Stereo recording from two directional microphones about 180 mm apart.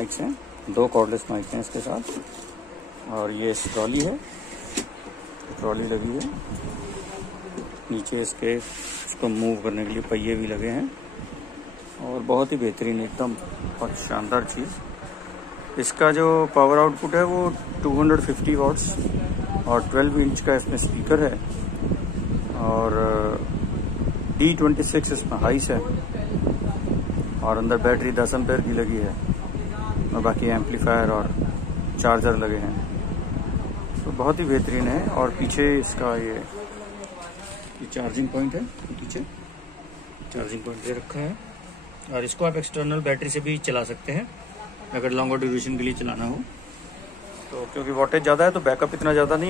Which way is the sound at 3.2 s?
25° right (ahead or behind).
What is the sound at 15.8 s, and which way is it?
Speech, 5° right (ahead or behind).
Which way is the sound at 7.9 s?
20° right (ahead or behind).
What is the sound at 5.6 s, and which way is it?
Speech, 15° right (ahead or behind).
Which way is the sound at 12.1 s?
20° right (ahead or behind).